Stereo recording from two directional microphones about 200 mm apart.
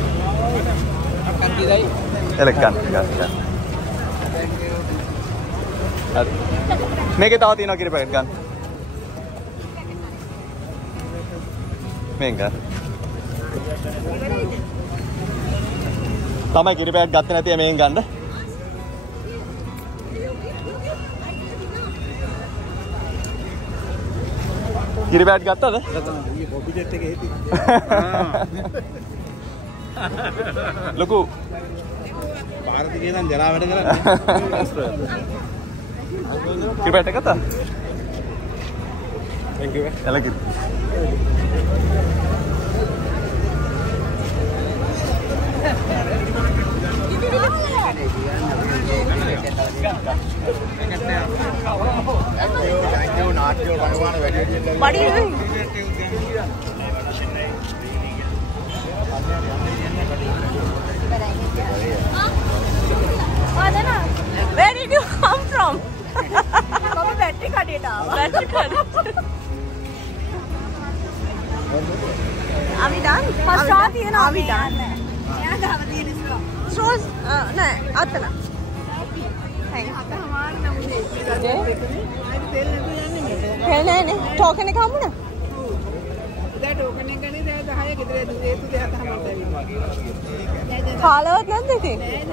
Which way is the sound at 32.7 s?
40° left (ahead or behind).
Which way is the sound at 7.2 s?
15° right (ahead or behind).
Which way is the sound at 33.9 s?
20° right (ahead or behind).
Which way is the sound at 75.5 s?
10° left (ahead or behind).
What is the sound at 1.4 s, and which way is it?
Vehicle, 25° left (ahead or behind).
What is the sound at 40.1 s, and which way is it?
Speech, 30° right (ahead or behind).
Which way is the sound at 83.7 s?
20° right (ahead or behind).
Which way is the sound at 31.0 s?
35° right (ahead or behind).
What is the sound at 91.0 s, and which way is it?
Speech, 10° right (ahead or behind).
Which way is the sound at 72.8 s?
15° right (ahead or behind).